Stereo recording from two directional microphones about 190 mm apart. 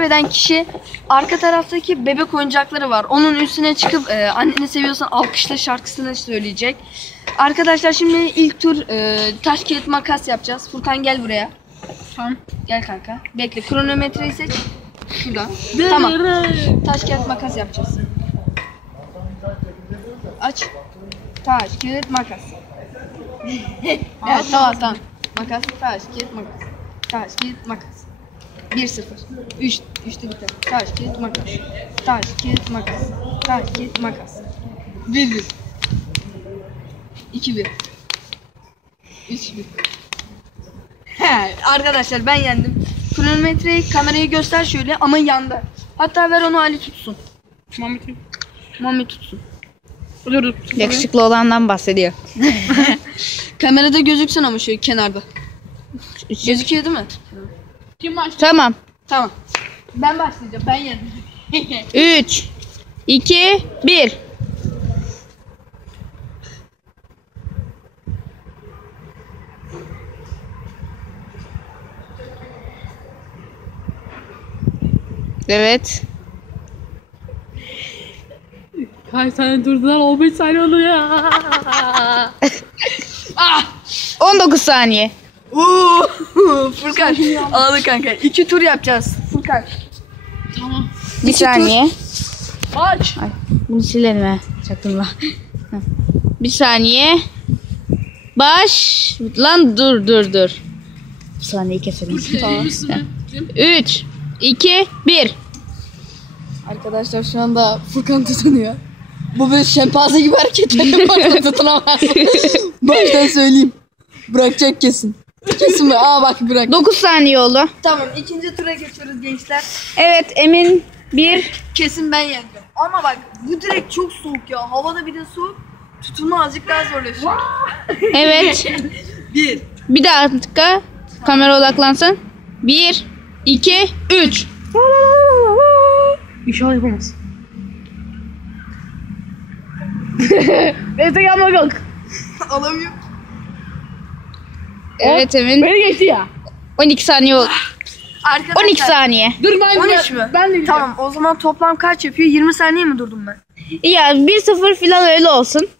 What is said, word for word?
eden kişi arka taraftaki bebek oyuncakları var. Onun üstüne çıkıp e, anneni seviyorsan alkışla şarkısını söyleyecek. Arkadaşlar şimdi ilk tur e, taş kağıt makas yapacağız. Furkan gel buraya. Tamam. Gel kanka. Bekle, kronometreyi seç. Şurada. Tamam. Taş kağıt makas yapacağız. Aç. Taş kağıt makas. Evet, tamam tamam. Makas, taş kağıt makas. Taş kağıt makas. bir sıfır. üç üçte biter. Taş kağıt makas. Taş kağıt makas. Taş kağıt makas. bir bir. iki bir. üç bir. He, arkadaşlar ben yendim. Kronometreyi, kamerayı göster şöyle ama yanda. Hatta ver onu, Ali tutsun. Mami tut. Mami tutsun. Dur dur. Yakışıklı olandan bahsediyor. Kamerada gözüksün ama şöyle kenarda. Gözüküyor değil mi? Kim başlıyor? Tamam. Tamam. Ben başlayacağım. Ben yendim. üç iki bir. Evet. Kaç saniye durdular? on beş saniye oluyor ya. Ah! on dokuz saniye. Uuu, Furkan ağlı kanka. İki tur yapacağız Furkan. Tamam. Bir İki saniye. Tur. Aç. Ay, bunu silelim he. Çaktımla. Bir saniye. Baş. Lan dur dur dur. Bir saniye keselim. Tamam. üç iki bir. Arkadaşlar şu anda Furkan tutunuyor. Bu böyle şempanze gibi hareketler yaparsa tutunamaz. Baştan söyleyeyim. Bırakacak kesin. Kesin mi? Aa bak bırak. dokuz saniye oldu. Tamam, ikinci tura geçiyoruz gençler. Evet, Emin bir. Kesin ben yeneceğim. Ama bak bu direkt çok soğuk ya. Havada bir de soğuk. Tutulma azıcık daha zorlaşıyor. Evet. bir. Bir daha dakika. Kamera odaklansın. bir iki üç. İnşallah yapamaz. Neyse yapma yok. Alamıyor. Evet Emin. Beni geçti ya. on iki saniye oldu. Arkadaşlar, on iki saniye. Dur ben on üç mü? Ben de tamam, o zaman toplam kaç yapıyor? yirmi saniye mi durdum ben? Ya bir sıfır falan öyle olsun.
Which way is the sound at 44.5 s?
5° left (ahead or behind).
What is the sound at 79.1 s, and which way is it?
Speech, 40° left (ahead or behind).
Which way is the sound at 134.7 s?
45° right (ahead or behind).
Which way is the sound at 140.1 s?
40° right (ahead or behind).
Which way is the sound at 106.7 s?
30° right (ahead or behind).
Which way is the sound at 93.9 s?
Centre (ahead or behind).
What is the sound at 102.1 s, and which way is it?
Speech, 5° left (ahead or behind).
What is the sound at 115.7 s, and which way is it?
Speech, 30° right (ahead or behind).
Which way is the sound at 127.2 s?
30° right (ahead or behind).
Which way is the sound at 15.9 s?
5° left (ahead or behind).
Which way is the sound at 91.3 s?
10° right (ahead or behind).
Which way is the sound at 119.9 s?
15° right (ahead or behind).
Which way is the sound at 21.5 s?
15° left (ahead or behind).